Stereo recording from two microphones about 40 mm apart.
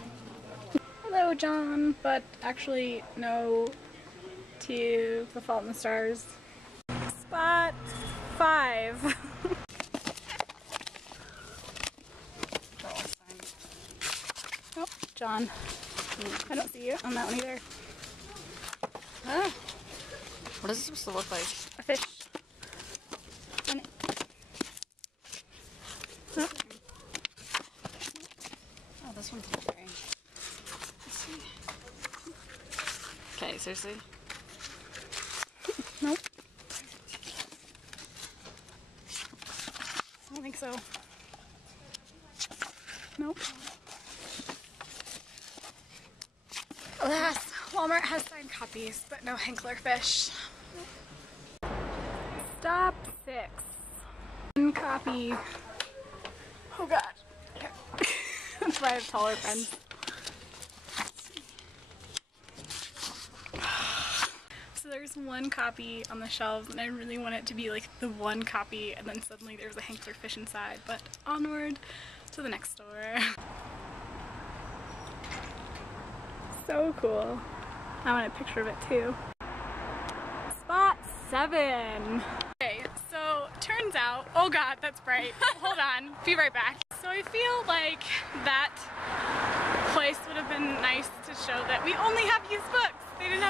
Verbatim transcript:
Hello, John, but actually, no to The Fault in the Stars. Spot five. Oh, John. I don't see you on that one either. Ah. What is it supposed to look like? A fish. And oh. Oh, this one's not very. Let's see. Okay, seriously? Nope. I don't think so. Nope. Alas, Walmart has signed copies, but no Henkler fish. Stop six. One copy. Oh god. That's why I have taller friends. So there's one copy on the shelves, and I really want it to be like the one copy, and then suddenly there's a Henkler fish inside. But onward to the next store. So cool. I want a picture of it too. Spot seven. Okay, so turns out, oh god, that's bright. Hold on, be right back. So I feel like that place would have been nice to show that we only have used books. They didn't have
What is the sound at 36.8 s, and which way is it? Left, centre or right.
Shuffling cards, centre.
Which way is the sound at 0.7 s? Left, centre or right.
Right.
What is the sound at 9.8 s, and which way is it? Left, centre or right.
Horse, centre.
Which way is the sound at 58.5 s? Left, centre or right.
Centre.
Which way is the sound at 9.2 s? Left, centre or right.
Centre.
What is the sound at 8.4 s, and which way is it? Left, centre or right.
A woman's voice, right.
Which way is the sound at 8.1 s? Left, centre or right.
Centre.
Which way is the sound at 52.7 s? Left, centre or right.
Centre.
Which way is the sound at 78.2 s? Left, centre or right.
Right.